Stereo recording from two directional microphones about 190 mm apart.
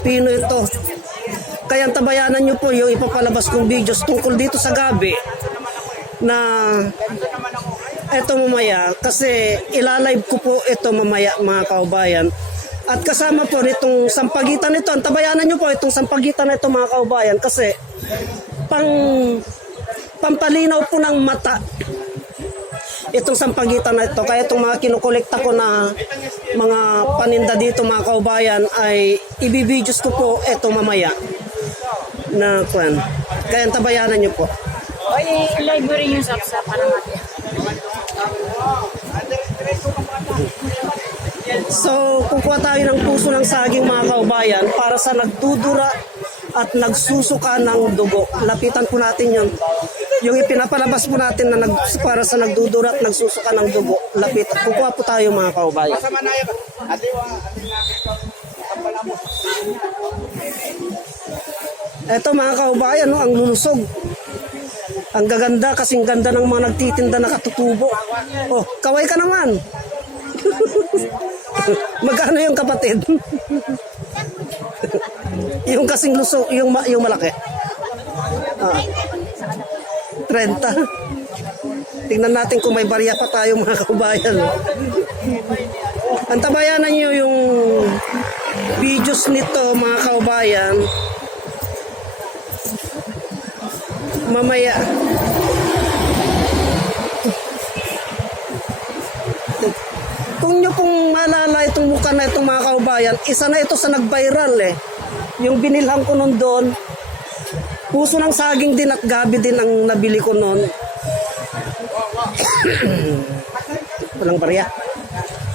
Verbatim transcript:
Pino ito. Kaya tabayanan nyo po yung ipapalabas kong videos tungkol dito sa gabi na ito mamaya, kasi ilalive ko po ito mamaya mga kaubayan. At kasama po nitong sampagitan nito, ang tabayanan nyo po itong sampagitan na ito mga kaubayan, kasi pang pampalinaw po ng mata itong sampagitan na ito. Kaya itong mga kinukolekta ko na mga paninda dito mga kaubayan ay ibibidyo's ko po ito mamaya na kwan. Kaya tabayanan nyo po. Ay, live mo rin yung sapsa para mati. So, kukuha tayo ng puso ng saging mga kaubayan para sa nagdudura at nagsusuka ng dugo. Lapitan po natin yun. Yung ipinapalabas po natin na nag, para sa nagdudura at nagsusuka ng dugo. Lapitan. Kukuha po tayo mga kaubayan. Ito mga kaubayan, no, ang lulusog. Ang gaganda, kasing ganda ng mga nagtitinda na katutubo. Oh, kaway ka naman. Magkano yung kapatid? Yung kasing lusog, yung, yung malaki. Ah, trenta. Tingnan natin kung may barya pa tayo mga kaubayan. Antabayanan nyo yung videos nito mga kaubayan. Mamaya. Kung nyo pong malala itong mukha na itong mga kaubayan, isa na ito sa nag-viral eh. Yung binilhan ko nun doon, puso ng saging din at gabi din ang nabili ko nun. Walang barya.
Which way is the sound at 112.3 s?
55° right (ahead or behind).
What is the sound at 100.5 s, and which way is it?
A man's voice, 60° right (ahead or behind).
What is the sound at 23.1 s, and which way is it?
A man's voice, 55° right (ahead or behind).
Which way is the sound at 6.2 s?
55° right (ahead or behind).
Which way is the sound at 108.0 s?
45° right (ahead or behind).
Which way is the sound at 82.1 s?
55° right (ahead or behind).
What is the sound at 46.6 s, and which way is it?
Speech, 55° right (ahead or behind).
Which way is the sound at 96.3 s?
Centre (ahead or behind).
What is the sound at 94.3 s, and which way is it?
A man's voice, 60° right (ahead or behind).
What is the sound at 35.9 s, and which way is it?
Speech, centre (ahead or behind).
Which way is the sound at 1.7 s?
55° right (ahead or behind).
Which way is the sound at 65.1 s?
50° right (ahead or behind).